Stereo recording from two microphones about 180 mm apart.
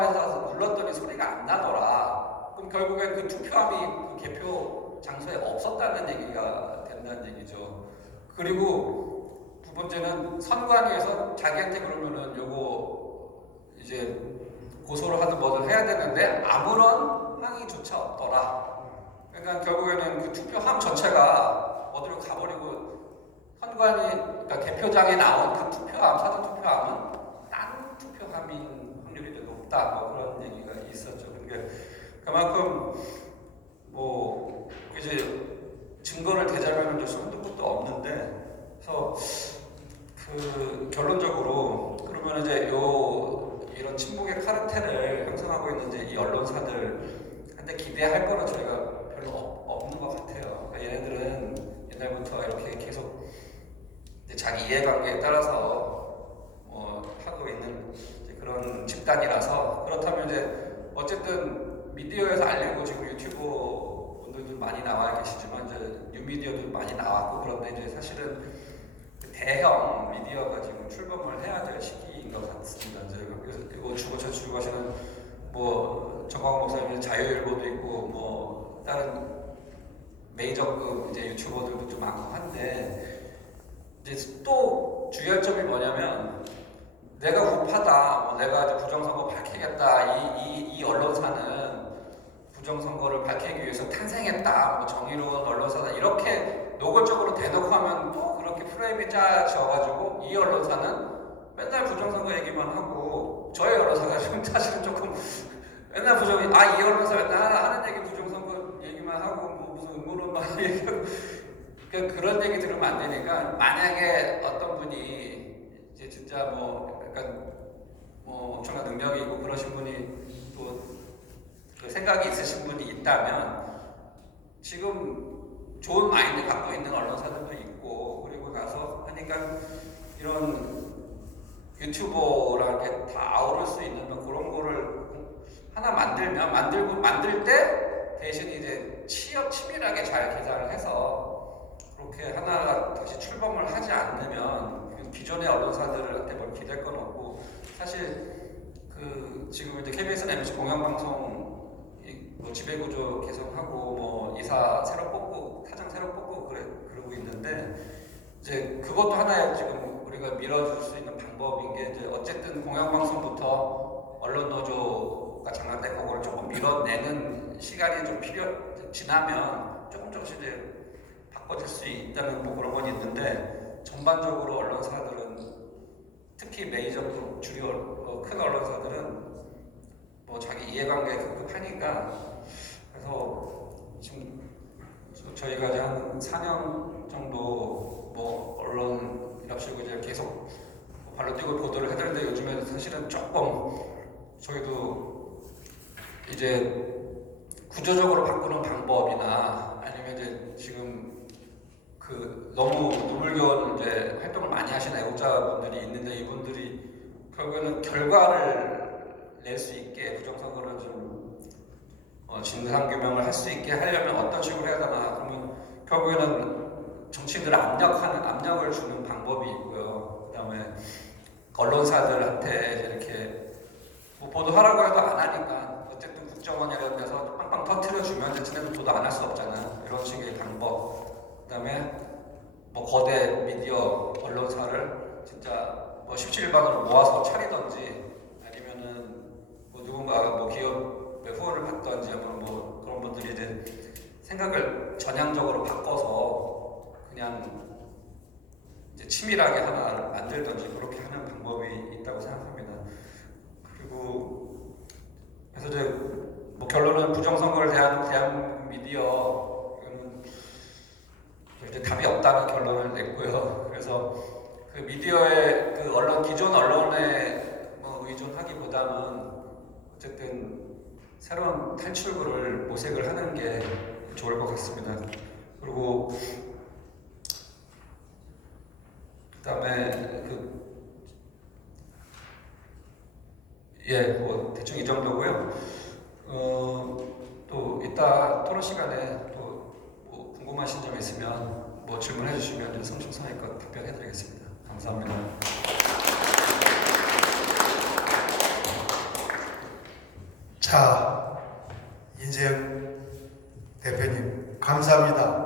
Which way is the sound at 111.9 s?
50° left (ahead or behind).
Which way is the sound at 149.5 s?
50° left (ahead or behind).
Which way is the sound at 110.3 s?
50° left (ahead or behind).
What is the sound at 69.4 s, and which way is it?
A man's voice, 50° left (ahead or behind).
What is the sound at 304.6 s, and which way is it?
A man's voice, 50° left (ahead or behind).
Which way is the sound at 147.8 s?
50° left (ahead or behind).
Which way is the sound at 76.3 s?
50° left (ahead or behind).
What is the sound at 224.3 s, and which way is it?
A man's voice, 50° left (ahead or behind).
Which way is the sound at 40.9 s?
50° left (ahead or behind).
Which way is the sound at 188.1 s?
50° left (ahead or behind).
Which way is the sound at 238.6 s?
50° left (ahead or behind).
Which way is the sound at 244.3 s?
50° left (ahead or behind).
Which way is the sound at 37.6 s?
50° left (ahead or behind).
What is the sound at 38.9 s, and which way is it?
Gasp, 50° left (ahead or behind).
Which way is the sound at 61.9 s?
50° left (ahead or behind).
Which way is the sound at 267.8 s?
50° left (ahead or behind).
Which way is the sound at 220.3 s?
50° left (ahead or behind).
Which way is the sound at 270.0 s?
50° left (ahead or behind).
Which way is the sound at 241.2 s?
50° left (ahead or behind).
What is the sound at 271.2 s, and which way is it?
A man's voice, 50° left (ahead or behind).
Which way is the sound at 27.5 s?
50° left (ahead or behind).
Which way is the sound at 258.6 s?
50° left (ahead or behind).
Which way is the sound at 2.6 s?
50° left (ahead or behind).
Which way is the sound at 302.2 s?
50° left (ahead or behind).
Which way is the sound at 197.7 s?
50° left (ahead or behind).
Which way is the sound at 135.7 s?
50° left (ahead or behind).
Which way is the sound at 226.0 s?
50° left (ahead or behind).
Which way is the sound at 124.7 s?
50° left (ahead or behind).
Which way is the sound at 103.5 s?
50° left (ahead or behind).